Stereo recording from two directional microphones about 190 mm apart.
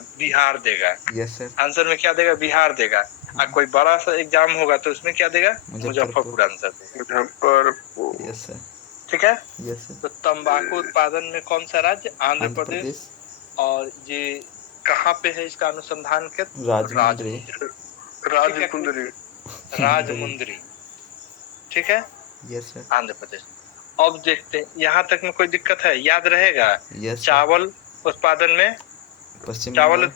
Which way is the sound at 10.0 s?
50° left (ahead or behind).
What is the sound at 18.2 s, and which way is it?
Speech, 50° left (ahead or behind).